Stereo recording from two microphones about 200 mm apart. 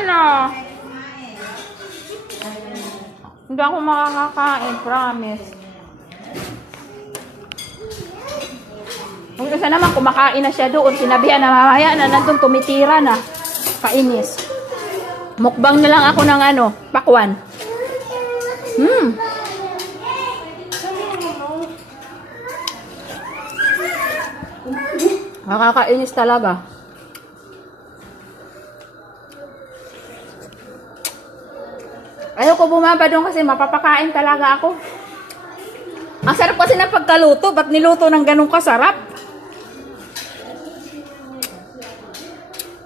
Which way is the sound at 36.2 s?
5° left (ahead or behind).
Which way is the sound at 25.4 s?
15° left (ahead or behind).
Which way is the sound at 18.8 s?
15° left (ahead or behind).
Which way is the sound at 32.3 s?
5° left (ahead or behind).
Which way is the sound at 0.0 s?
10° right (ahead or behind).